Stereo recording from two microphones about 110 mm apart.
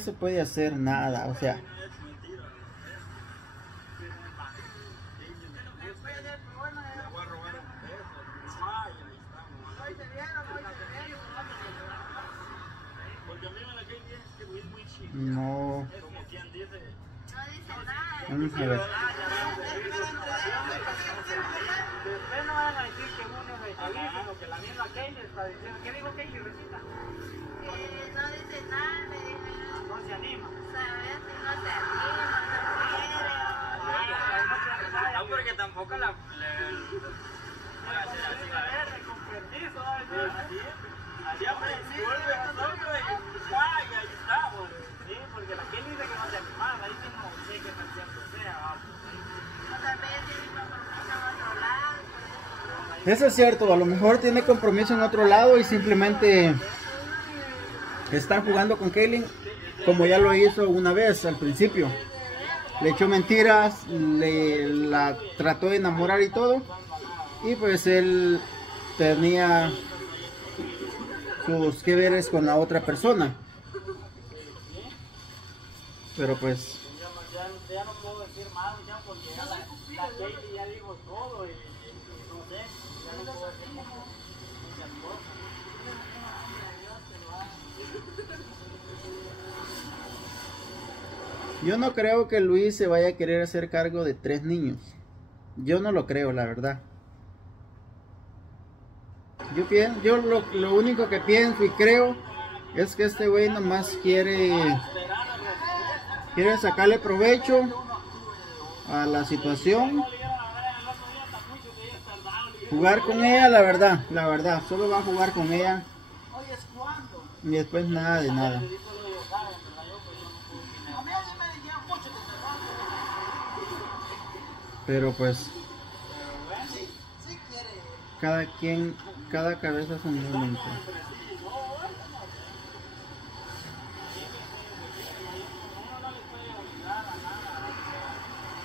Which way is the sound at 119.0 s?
55° left (ahead or behind).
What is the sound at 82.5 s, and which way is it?
Train, 50° left (ahead or behind).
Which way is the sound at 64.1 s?
15° right (ahead or behind).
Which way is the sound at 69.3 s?
10° right (ahead or behind).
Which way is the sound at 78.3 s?
55° left (ahead or behind).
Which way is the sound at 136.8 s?
50° left (ahead or behind).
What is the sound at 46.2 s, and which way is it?
Vehicle, 30° left (ahead or behind).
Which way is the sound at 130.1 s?
55° left (ahead or behind).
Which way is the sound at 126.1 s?
55° left (ahead or behind).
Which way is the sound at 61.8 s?
50° left (ahead or behind).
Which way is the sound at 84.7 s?
50° left (ahead or behind).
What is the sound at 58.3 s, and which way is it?
Speech, 20° right (ahead or behind).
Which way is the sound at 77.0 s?
55° left (ahead or behind).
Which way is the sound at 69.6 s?
55° left (ahead or behind).